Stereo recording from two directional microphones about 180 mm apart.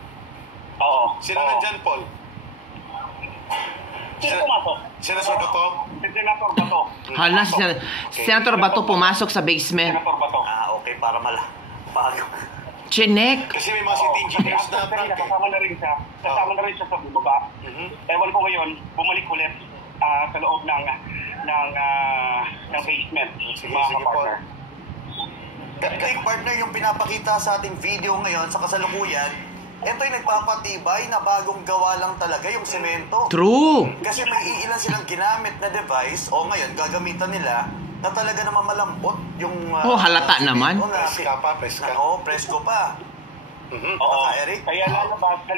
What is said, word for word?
Oo. Sino Oo. nandyan, Paul? Sino pumasok? Senator Bato? Si Senator Bato. Hala, si Sen okay. Senator Bato pumasok sa basement. Senator Bato. Ah, okay, para mala. Paano? Chinek. Kasi may mga city engineers na Frank. Kasama na rin siya. Kasama na rin siya sa baba. Ewan ko ngayon, bumalik ulit sa loob ng ng ng basement, mga partner. Kay partner, yung pinapakita sa ating video ngayon sa kasalukuyan, ito yung nagpapatibay na bagong gawa lang talaga yung semento. True! Kasi may iilan silang ginamit na device, o ngayon, gagamitan nila, na talaga naman malambot yung... Uh, oh, halata uh, naman. Preska pa, preska. Oo, presko pa. Mm-hmm. Oo, Eric. Kaya lalabas,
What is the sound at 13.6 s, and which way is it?
Speech, 45° left (ahead or behind).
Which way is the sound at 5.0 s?
45° left (ahead or behind).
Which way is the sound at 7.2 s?
5° left (ahead or behind).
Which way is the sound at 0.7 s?
45° left (ahead or behind).